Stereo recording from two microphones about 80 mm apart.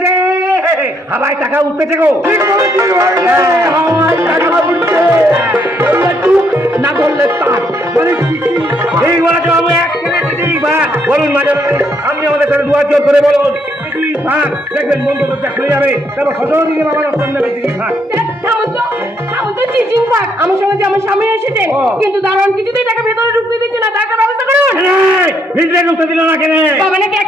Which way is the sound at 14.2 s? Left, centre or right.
Right.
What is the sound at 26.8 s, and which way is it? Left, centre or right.
A man's voice, centre.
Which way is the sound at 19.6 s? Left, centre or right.
Right.